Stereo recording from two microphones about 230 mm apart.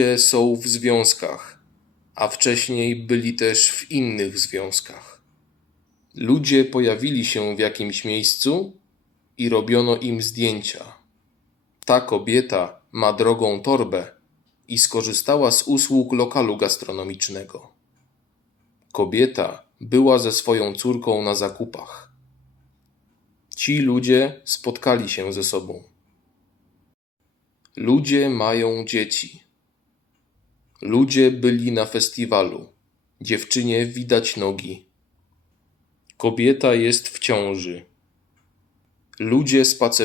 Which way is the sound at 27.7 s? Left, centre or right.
Centre.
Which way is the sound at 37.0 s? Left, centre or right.
Centre.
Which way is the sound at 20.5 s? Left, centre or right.
Centre.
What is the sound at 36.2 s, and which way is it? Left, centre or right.
Speech, centre.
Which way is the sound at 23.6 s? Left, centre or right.
Centre.